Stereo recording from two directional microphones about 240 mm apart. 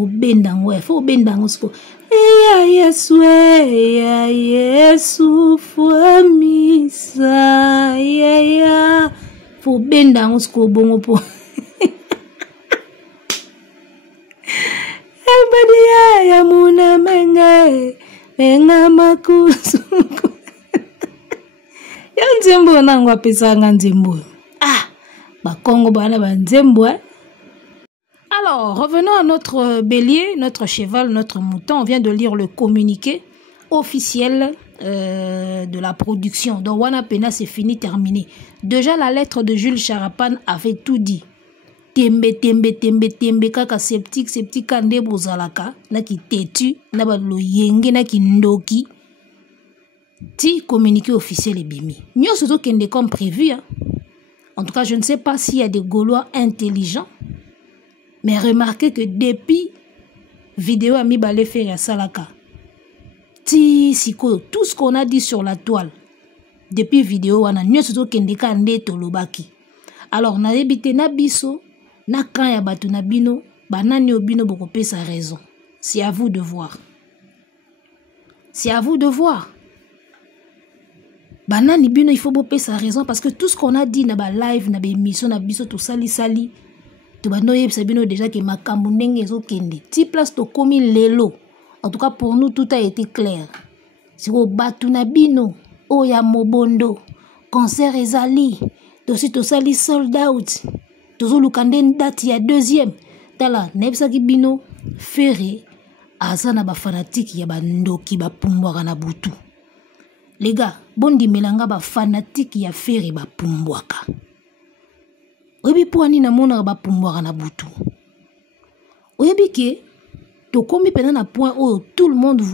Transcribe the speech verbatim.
Benda ngwe, benda ngosiko. Eya Yesu, eya Yesu, famisa, eya. Fo benda ngosiko bongo po. Ebadi ya muna menge, menga makusuku. Ya nzembo nangwa pesa nga nzembo. Ah, ba Congo bana ba nzembo. Alors, revenons à notre bélier, notre cheval, notre mouton. On vient de lire le communiqué officiel euh, de la production. Donc, Wanapena, c'est fini, terminé. Déjà, la lettre de Jules Charapan avait tout dit. Tembe, tembe, tembe, tembe, kaka sceptique, sceptique, kande bozalaka, na ki tetu, na ba lo yenge, na ki ndoki. Ti communiqué officiel et bimi. Nyo soto kende comme prévu. Hein. En tout cas, je ne sais pas s'il y a des Gaulois intelligents. Mais remarquez que depuis vidéo ami balé faire à Salaka, ti siko, tout ce qu'on a dit sur la toile, depuis vidéo, on a nyo soto kende kande tolobaki. Alors, na débité na biso, na kan ya batu na bino, banani obino bokope sa raison. C'est à vous de voir. C'est à vous de voir. Banani bino, il faut bope sa raison parce que tout ce qu'on a dit na ba live, na ba émission, na biso, tout sali sali, tout bano yeb sabino déjà que ma kambundenge zo kende. Ti place to komi lelo. En tout cas, pour nous, tout a été clair. Si au batu na bino, oya mobondo, concert ezali, dosi to sali sold out. Tozo lukande date ya deuxième. Tala, nebsa ki bino, ferré, azana ba fanatique ya ba ndoki ba pumbwaka na butu. Les gars, bondi melanga ba fanatique ya ferré ba pumbwaka. Oyebi poani na mona ba pumbwaka na butu. Oyebi ke, to komi pena na point où tout le monde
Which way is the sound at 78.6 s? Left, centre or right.
Left.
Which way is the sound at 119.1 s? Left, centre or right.
Left.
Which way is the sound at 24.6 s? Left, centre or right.
Left.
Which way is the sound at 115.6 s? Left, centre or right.
Left.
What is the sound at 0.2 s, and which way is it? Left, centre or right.
Speech, left.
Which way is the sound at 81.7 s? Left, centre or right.
Left.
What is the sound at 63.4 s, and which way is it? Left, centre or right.
A woman's voice, left.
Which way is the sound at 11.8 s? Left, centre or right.
Left.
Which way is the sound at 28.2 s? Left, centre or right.
Left.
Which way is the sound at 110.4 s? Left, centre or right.
Left.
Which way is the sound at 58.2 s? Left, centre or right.
Left.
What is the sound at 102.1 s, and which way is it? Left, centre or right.
A woman's voice, left.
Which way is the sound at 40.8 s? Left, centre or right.
Left.